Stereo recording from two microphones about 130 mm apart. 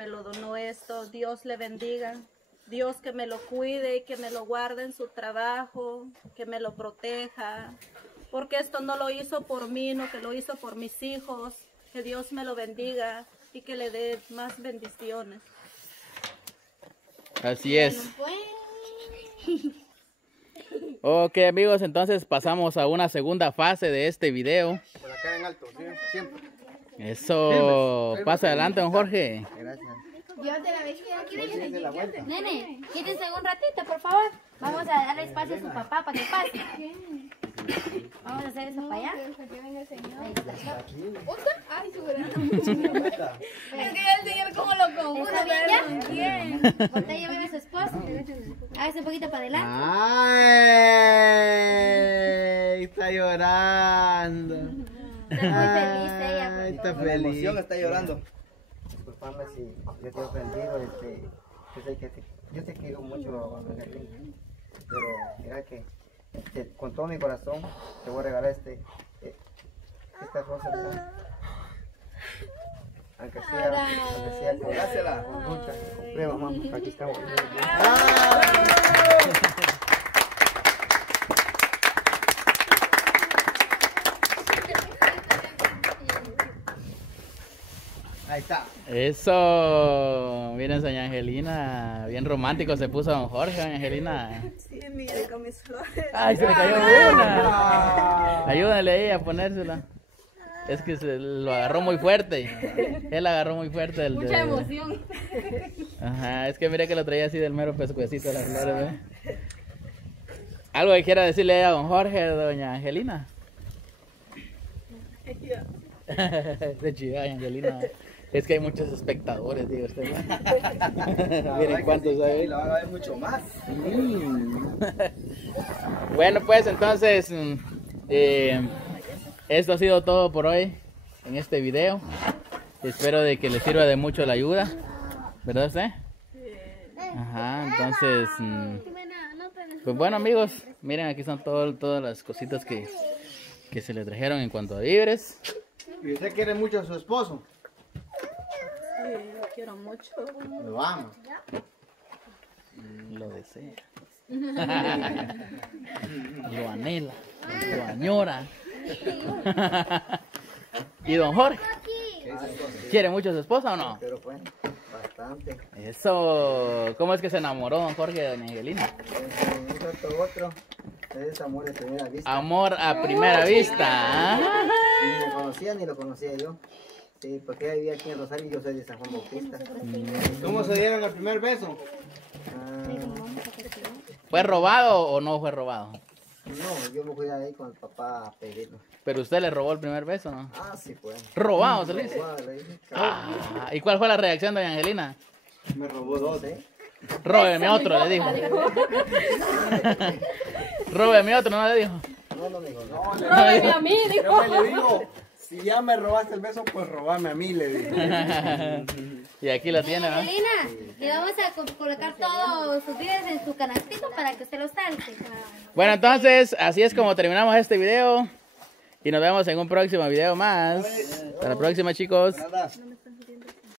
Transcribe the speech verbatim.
Me lo donó esto. Dios le bendiga. Dios que me lo cuide, que me lo guarde en su trabajo, que me lo proteja. Porque esto no lo hizo por mí, no, que lo hizo por mis hijos. Que Dios me lo bendiga y que le dé más bendiciones. Así es. Ok, amigos, entonces pasamos a una segunda fase de este video. Por acá en alto, ¿sí? Siempre. Eso, pasa adelante, don Jorge. Gracias. Dios de la bendiga. Nene, quítense un ratito, por favor. Vamos a darle espacio a su papá para que pase. Vamos a hacer eso para allá. Ahí está. Ay, su gran. Es que el señor como lo confunde. ¿Está bien ya? Usted lleva a su esposa. Hágase un poquito para adelante. Ay, está llorando. Está muy feliz ella. Está feliz. La emoción está llorando. Disculpame si yo te he ofendido. Este, yo sé que te, yo te quiero mucho, pero mira que este, con todo mi corazón te voy a regalar este, esta cosa. Aunque sea, aunque sea con, Dásela. con lucha, con pruebas, vamos, aquí estamos. ¡Ah! Ahí está. Eso. Miren, doña Angelina. Bien romántico se puso don Jorge, doña Angelina. Sí, mire, con mis flores. Ay, se le cayó una. Ayúdale ahí a ponérsela. Es que se lo agarró muy fuerte. Él agarró muy fuerte. El Mucha de... emoción. Ajá, es que mire que lo traía así del mero pescuecito de las flores, ¿eh? ¿Algo que quiera decirle a don Jorge, doña Angelina? De chida, Angelina. Es que hay muchos espectadores, digo usted. Miren cuántos sí, hay. La van a ver mucho más. Mm. Bueno, pues entonces, eh, esto ha sido todo por hoy en este video. Espero de que les sirva de mucho la ayuda. ¿Verdad usted? Ajá, entonces, pues bueno, amigos, miren, aquí son todo, todas las cositas que, que se le trajeron en cuanto a víveres. ¿Y usted quiere mucho a su esposo? Sí, lo quiero mucho. Lo amo. Lo desea. Lo anhela. Lo añora. ¿Y don Jorge? ¿Quiere mucho a su esposa o no? Pero bueno, bastante. Eso. ¿Cómo es que se enamoró don Jorge de doña Angelina? Un rato otro. Es amor de primera vista. Amor a primera vista. Ni me conocía ni lo conocía yo. Sí, porque ella vivía aquí en Rosario y yo soy de San Juan Bautista. ¿Cómo se dieron el primer beso? Ah, ¿Fue robado o no fue robado? No, yo me fui ahí con el papá a pedirlo. ¿Pero usted le robó el primer beso, no? Ah, sí fue. ¿Robado se le dice? Ah, ¿y cuál fue la reacción de doña Angelina? Me robó dos, ¿eh? Róbeme otro, le dijo. Róbeme otro, ¿no le dijo? No, no, dijo, no. Róbeme a mí, dijo. Yo me le digo, si ya me robaste el beso, pues robame a mí, le dijo. Y aquí lo tiene, ¿no? Angelina, sí. Le vamos a colocar todos sus vídeos en su canastito para que usted los salte. Bueno, entonces, así es como terminamos este video. Y nos vemos en un próximo video más. Hasta la próxima, chicos.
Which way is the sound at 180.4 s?
50° left (ahead or behind).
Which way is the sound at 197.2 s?
5° right (ahead or behind).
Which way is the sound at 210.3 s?
80° left.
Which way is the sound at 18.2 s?
50° left (ahead or behind).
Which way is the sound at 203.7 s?
35° right (ahead or behind).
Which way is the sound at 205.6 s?
45° left (ahead or behind).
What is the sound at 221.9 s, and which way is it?
A woman's voice, 10° left (ahead or behind).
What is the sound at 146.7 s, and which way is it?
Speech, 45° left (ahead or behind).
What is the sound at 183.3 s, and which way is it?
Pigeon, 90° right.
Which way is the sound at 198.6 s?
35° right (ahead or behind).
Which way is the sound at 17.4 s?
5° left (ahead or behind).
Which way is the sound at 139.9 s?
15° left (ahead or behind).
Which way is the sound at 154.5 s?
5° right (ahead or behind).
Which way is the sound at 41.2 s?
40° left (ahead or behind).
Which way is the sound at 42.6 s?
10° left (ahead or behind).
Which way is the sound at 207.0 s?
15° left (ahead or behind).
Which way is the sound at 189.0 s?
5° right (ahead or behind).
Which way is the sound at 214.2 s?
10° left (ahead or behind).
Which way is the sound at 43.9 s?
90° left.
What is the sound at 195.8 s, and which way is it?
Speech, 50° left (ahead or behind).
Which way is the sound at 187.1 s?
25° left (ahead or behind).